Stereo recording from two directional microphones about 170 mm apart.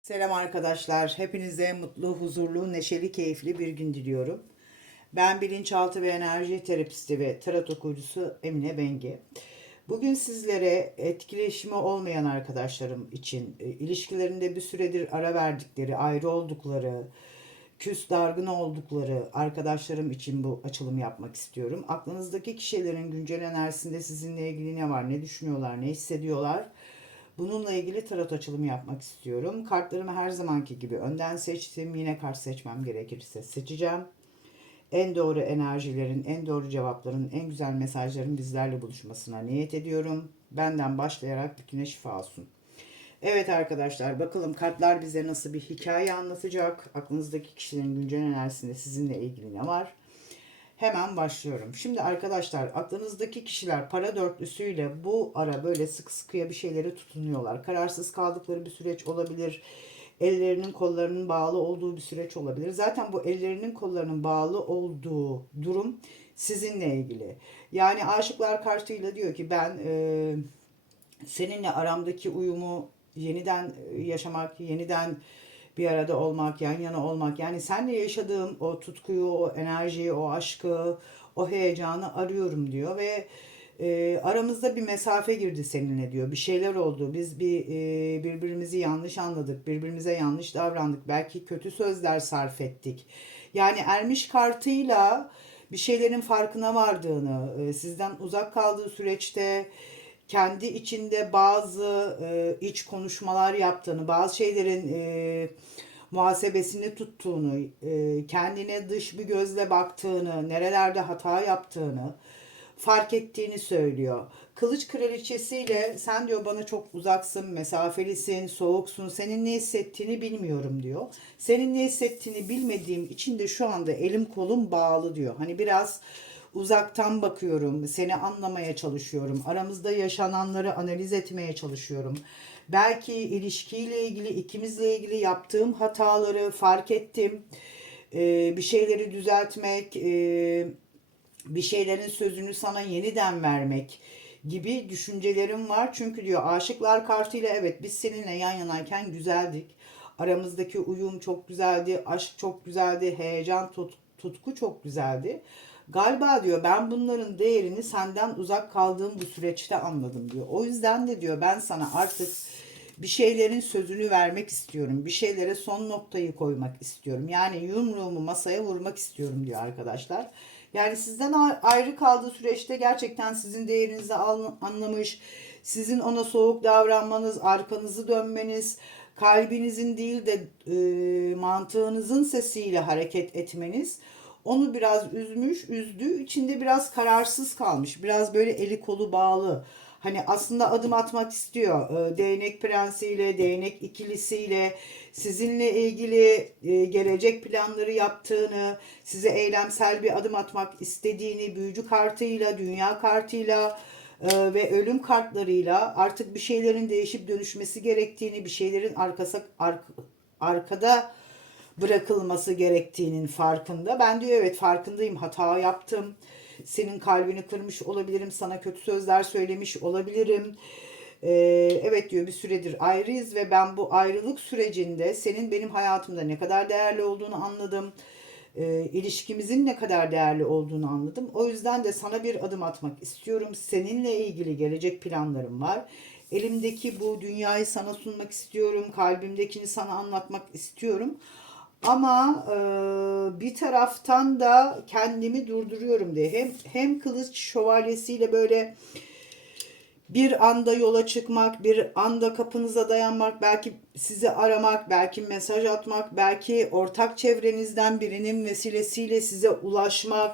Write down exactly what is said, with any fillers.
Selam arkadaşlar. Hepinize mutlu, huzurlu, neşeli, keyifli bir gün diliyorum. Ben bilinçaltı ve enerji terapisti ve tarot okuyucusu Emine Bengi. Bugün sizlere etkileşimi olmayan arkadaşlarım için, ilişkilerinde bir süredir ara verdikleri, ayrı oldukları, küs, dargın oldukları arkadaşlarım için bu açılım yapmak istiyorum. Aklınızdaki kişilerin güncel enerjisinde sizinle ilgili ne var, ne düşünüyorlar, ne hissediyorlar? Bununla ilgili tarot açılımı yapmak istiyorum. Kartlarımı her zamanki gibi önden seçtim. Yine kart seçmem gerekirse seçeceğim. En doğru enerjilerin, en doğru cevapların, en güzel mesajların bizlerle buluşmasına niyet ediyorum. Benden başlayarak bütüne şifa olsun. Evet arkadaşlar, bakalım kartlar bize nasıl bir hikaye anlatacak? Aklınızdaki kişilerin güncel enerjisinde sizinle ilgili ne var? Hemen başlıyorum. Şimdi arkadaşlar, aklınızdaki kişiler para dörtlüsüyle bu ara böyle sıkı sıkıya bir şeyleri tutunuyorlar. Kararsız kaldıkları bir süreç olabilir. Ellerinin kollarının bağlı olduğu bir süreç olabilir. Zaten bu ellerinin kollarının bağlı olduğu durum sizinle ilgili. Yani aşıklar kartıyla diyor ki ben e, seninle aramdaki uyumu yeniden yaşamak, yeniden bir arada olmak, yan yana olmak. Yani seninle yaşadığım o tutkuyu, o enerjiyi, o aşkı, o heyecanı arıyorum diyor ve e, aramızda bir mesafe girdi seninle diyor. Bir şeyler oldu. Biz bir e, birbirimizi yanlış anladık, birbirimize yanlış davrandık. Belki kötü sözler sarf ettik. Yani ermiş kartıyla bir şeylerin farkına vardığını, e, sizden uzak kaldığı süreçte kendi içinde bazı e, iç konuşmalar yaptığını, bazı şeylerin e, muhasebesini tuttuğunu, e, kendine dış bir gözle baktığını, nerelerde hata yaptığını fark ettiğini söylüyor. Kılıç kraliçesiyle sen diyor bana çok uzaksın, mesafelisin, soğuksun, senin ne hissettiğini bilmiyorum diyor. Senin ne hissettiğini bilmediğim için de şu anda elim kolum bağlı diyor. Hani biraz uzaktan bakıyorum, seni anlamaya çalışıyorum, aramızda yaşananları analiz etmeye çalışıyorum. Belki ilişkiyle ilgili, ikimizle ilgili yaptığım hataları fark ettim. Ee, bir şeyleri düzeltmek, e, bir şeylerin sözünü sana yeniden vermek gibi düşüncelerim var. Çünkü diyor aşıklar kartıyla evet biz seninle yan yanayken güzeldik. Aramızdaki uyum çok güzeldi, aşk çok güzeldi, heyecan, tut, tutku çok güzeldi. Galiba diyor ben bunların değerini senden uzak kaldığım bu süreçte anladım diyor. O yüzden de diyor ben sana artık bir şeylerin sözünü vermek istiyorum. Bir şeylere son noktayı koymak istiyorum. Yani yumruğumu masaya vurmak istiyorum diyor arkadaşlar. Yani sizden ayrı kaldığı süreçte gerçekten sizin değerinizi anlamış, sizin ona soğuk davranmanız, arkanızı dönmeniz, kalbinizin değil de e, mantığınızın sesiyle hareket etmeniz onu biraz üzmüş, üzdü. İçinde biraz kararsız kalmış. Biraz böyle eli kolu bağlı. Hani aslında adım atmak istiyor. Değnek prensiyle, değnek ikilisiyle sizinle ilgili gelecek planları yaptığını, size eylemsel bir adım atmak istediğini, büyücü kartıyla, dünya kartıyla ve ölüm kartlarıyla artık bir şeylerin değişip dönüşmesi gerektiğini, bir şeylerin arkası, ark, arkada bırakılması gerektiğinin farkında. Ben diyor evet farkındayım, hata yaptım. Senin kalbini kırmış olabilirim, sana kötü sözler söylemiş olabilirim. Ee, evet diyor bir süredir ayrıyız ve ben bu ayrılık sürecinde senin benim hayatımda ne kadar değerli olduğunu anladım. Ee, ilişkimizin ne kadar değerli olduğunu anladım. O yüzden de sana bir adım atmak istiyorum. Seninle ilgili gelecek planlarım var. Elimdeki bu dünyayı sana sunmak istiyorum. Kalbimdekini sana anlatmak istiyorum. Ama e, bir taraftan da kendimi durduruyorum diye. Hem, hem kılıç şövalyesiyle böyle bir anda yola çıkmak, bir anda kapınıza dayanmak, belki sizi aramak, belki mesaj atmak, belki ortak çevrenizden birinin vesilesiyle size ulaşmak,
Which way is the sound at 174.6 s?
45° right (ahead or behind).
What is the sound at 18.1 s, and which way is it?
Speech, 35° right (ahead or behind).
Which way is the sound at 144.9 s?
35° right (ahead or behind).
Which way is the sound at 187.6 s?
45° right (ahead or behind).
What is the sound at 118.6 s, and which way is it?
Speech, 40° right (ahead or behind).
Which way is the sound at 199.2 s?
45° right (ahead or behind).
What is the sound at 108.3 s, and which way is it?
Speech, 40° right (ahead or behind).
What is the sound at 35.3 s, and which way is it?
Speech, 40° right (ahead or behind).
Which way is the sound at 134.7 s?
40° right (ahead or behind).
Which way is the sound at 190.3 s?
40° right (ahead or behind).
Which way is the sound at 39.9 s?
35° right (ahead or behind).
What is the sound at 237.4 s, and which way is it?
Speech, 45° right (ahead or behind).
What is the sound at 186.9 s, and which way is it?
Speech, 30° right (ahead or behind).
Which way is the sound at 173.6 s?
30° right (ahead or behind).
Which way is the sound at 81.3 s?
35° right (ahead or behind).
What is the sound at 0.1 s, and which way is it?
Speech, 40° right (ahead or behind).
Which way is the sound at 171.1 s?
35° right (ahead or behind).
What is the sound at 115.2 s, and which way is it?
Speech, 30° right (ahead or behind).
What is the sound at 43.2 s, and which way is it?
Speech, 45° right (ahead or behind).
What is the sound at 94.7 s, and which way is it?
Speech, 35° right (ahead or behind).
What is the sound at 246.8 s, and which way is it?
Speech, 45° right (ahead or behind).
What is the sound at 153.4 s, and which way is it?
Speech, 35° right (ahead or behind).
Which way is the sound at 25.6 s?
35° right (ahead or behind).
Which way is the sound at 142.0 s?
35° right (ahead or behind).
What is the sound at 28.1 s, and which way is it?
Speech, 35° right (ahead or behind).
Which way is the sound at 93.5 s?
35° right (ahead or behind).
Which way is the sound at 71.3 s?
35° right (ahead or behind).